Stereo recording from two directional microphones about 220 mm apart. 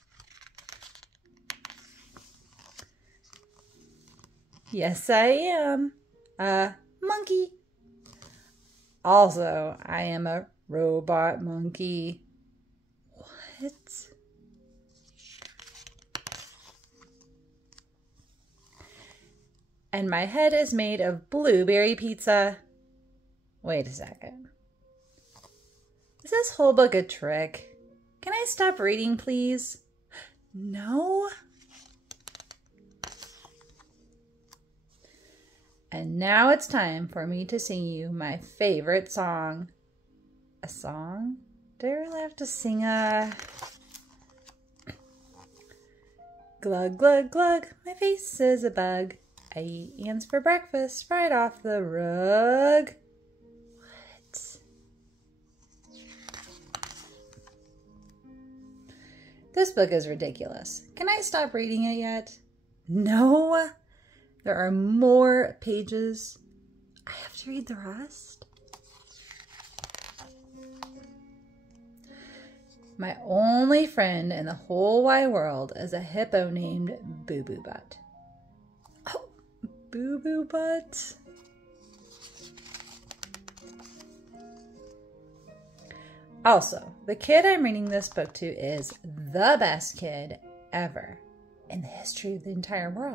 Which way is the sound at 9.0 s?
10° right (ahead or behind).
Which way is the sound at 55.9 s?
20° right (ahead or behind).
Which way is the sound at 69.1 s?
20° right (ahead or behind).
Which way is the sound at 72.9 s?
10° right (ahead or behind).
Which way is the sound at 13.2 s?
10° right (ahead or behind).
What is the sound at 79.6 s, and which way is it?
Music, 15° right (ahead or behind).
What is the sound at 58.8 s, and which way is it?
Speech, 15° right (ahead or behind).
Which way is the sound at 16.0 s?
15° right (ahead or behind).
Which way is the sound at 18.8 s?
10° right (ahead or behind).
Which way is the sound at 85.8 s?
10° right (ahead or behind).